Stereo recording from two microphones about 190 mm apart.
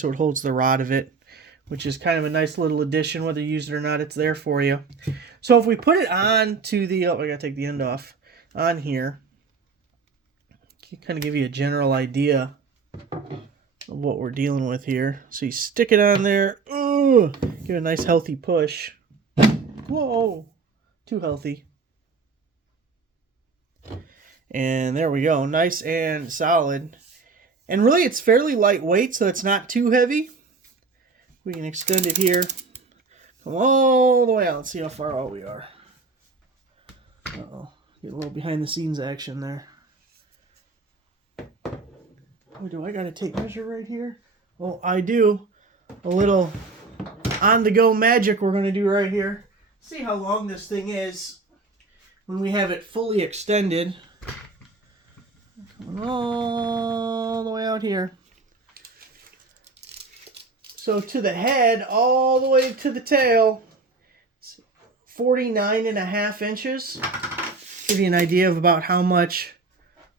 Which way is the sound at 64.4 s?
50° right (ahead or behind).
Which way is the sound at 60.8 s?
50° right (ahead or behind).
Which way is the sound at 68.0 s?
50° right (ahead or behind).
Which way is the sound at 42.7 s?
45° right (ahead or behind).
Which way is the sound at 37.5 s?
25° right (ahead or behind).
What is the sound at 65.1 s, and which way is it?
Speech, 50° right (ahead or behind).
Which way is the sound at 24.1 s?
45° right (ahead or behind).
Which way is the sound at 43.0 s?
25° right (ahead or behind).